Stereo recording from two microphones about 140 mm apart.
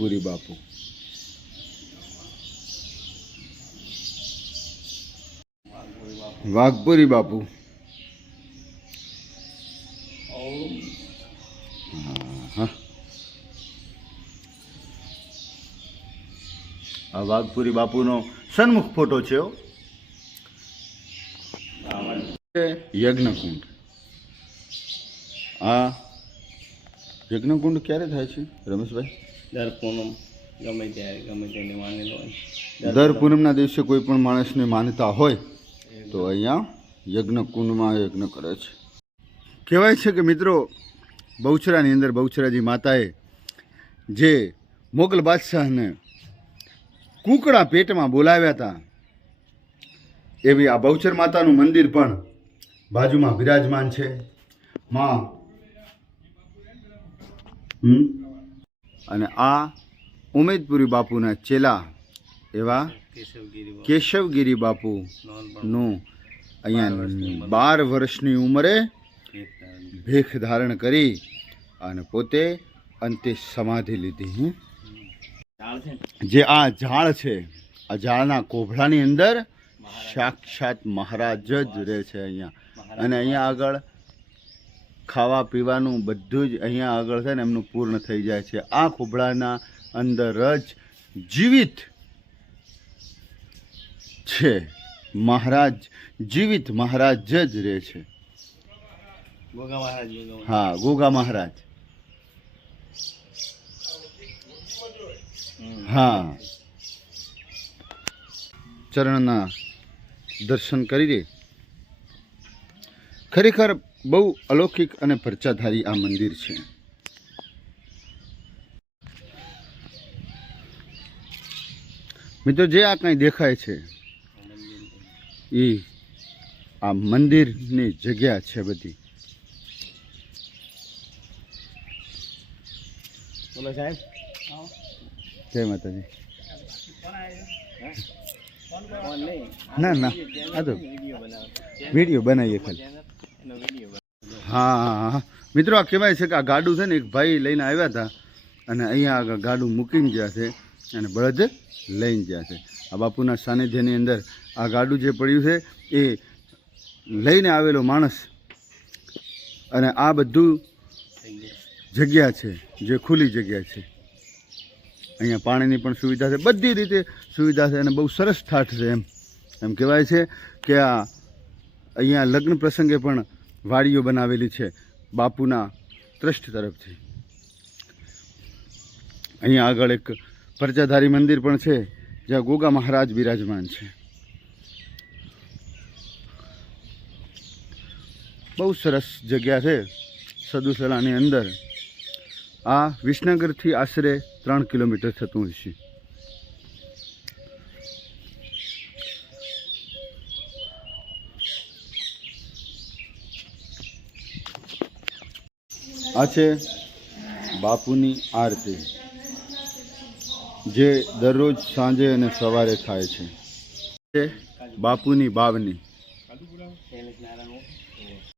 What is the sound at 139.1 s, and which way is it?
Speech, 30° left (ahead or behind).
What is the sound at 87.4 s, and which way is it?
Speech, centre (ahead or behind).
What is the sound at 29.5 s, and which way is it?
Speech, 55° left (ahead or behind).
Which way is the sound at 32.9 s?
Centre (ahead or behind).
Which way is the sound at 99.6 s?
70° left (ahead or behind).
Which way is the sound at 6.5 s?
5° right (ahead or behind).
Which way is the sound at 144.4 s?
Centre (ahead or behind).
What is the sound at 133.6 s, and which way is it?
Speech, 30° left (ahead or behind).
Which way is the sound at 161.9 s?
20° left (ahead or behind).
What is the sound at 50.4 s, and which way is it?
A man's voice, centre (ahead or behind).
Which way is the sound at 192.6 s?
5° left (ahead or behind).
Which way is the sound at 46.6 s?
Centre (ahead or behind).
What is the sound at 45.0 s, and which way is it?
A man's voice, 5° left (ahead or behind).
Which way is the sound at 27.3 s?
Centre (ahead or behind).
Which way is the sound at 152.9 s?
30° left (ahead or behind).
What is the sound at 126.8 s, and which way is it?
Speech, 10° left (ahead or behind).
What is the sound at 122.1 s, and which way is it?
Speech, 10° left (ahead or behind).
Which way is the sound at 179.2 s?
10° left (ahead or behind).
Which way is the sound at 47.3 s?
5° left (ahead or behind).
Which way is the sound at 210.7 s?
5° left (ahead or behind).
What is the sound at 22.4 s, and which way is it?
A man's voice, 10° right (ahead or behind).